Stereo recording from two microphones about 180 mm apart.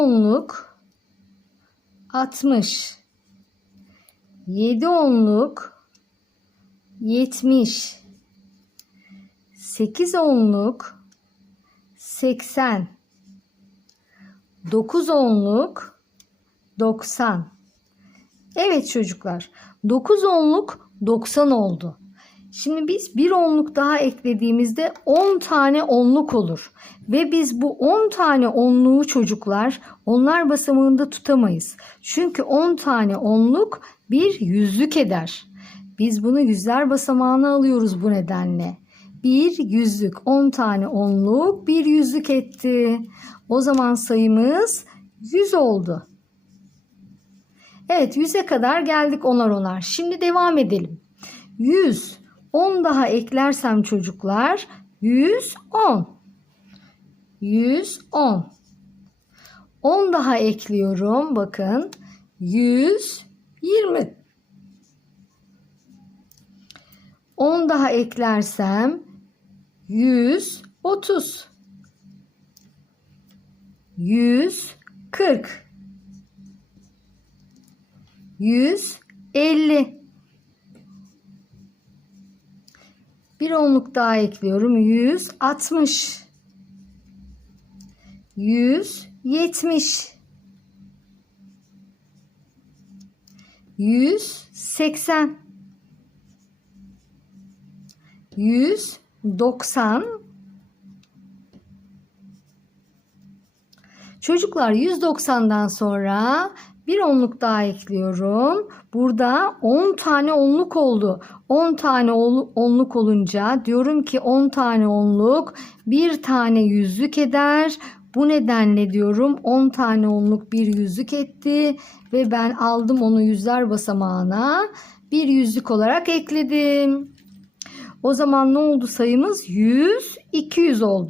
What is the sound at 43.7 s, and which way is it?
Speech, 15° left (ahead or behind).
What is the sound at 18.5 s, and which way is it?
Speech, 15° left (ahead or behind).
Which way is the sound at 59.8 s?
15° left (ahead or behind).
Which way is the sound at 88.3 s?
20° left (ahead or behind).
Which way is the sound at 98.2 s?
20° left (ahead or behind).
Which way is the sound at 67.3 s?
20° left (ahead or behind).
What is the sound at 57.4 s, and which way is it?
Speech, 25° left (ahead or behind).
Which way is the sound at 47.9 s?
15° left (ahead or behind).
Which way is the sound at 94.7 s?
10° left (ahead or behind).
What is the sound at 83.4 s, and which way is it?
A woman's voice, 20° left (ahead or behind).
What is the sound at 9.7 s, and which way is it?
Speech, 10° left (ahead or behind).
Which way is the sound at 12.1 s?
20° left (ahead or behind).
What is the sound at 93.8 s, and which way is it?
Speech, 25° left (ahead or behind).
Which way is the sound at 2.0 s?
25° left (ahead or behind).